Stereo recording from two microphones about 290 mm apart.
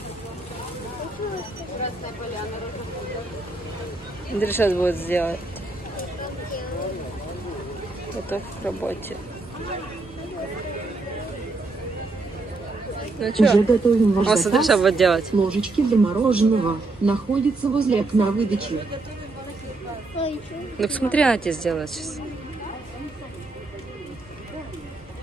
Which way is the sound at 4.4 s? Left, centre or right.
Centre.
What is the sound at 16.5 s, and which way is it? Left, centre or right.
Speech, centre.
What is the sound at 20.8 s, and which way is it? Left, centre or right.
Speech, centre.